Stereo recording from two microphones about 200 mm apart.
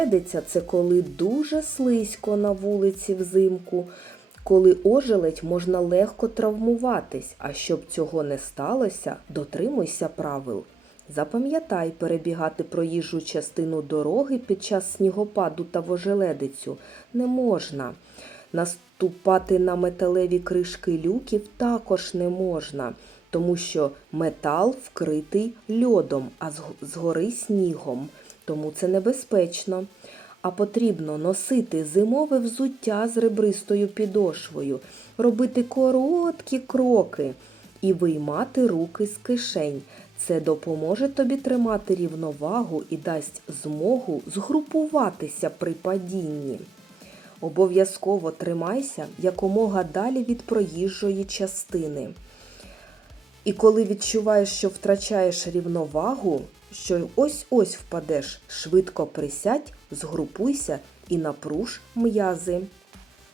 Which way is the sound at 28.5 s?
5° left (ahead or behind).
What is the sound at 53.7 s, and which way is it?
Speech, 5° left (ahead or behind).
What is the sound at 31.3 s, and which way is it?
Speech, 10° left (ahead or behind).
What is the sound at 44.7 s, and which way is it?
Speech, 5° left (ahead or behind).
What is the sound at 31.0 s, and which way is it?
Speech, 20° left (ahead or behind).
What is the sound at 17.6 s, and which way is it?
Speech, 10° left (ahead or behind).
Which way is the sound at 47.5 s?
5° left (ahead or behind).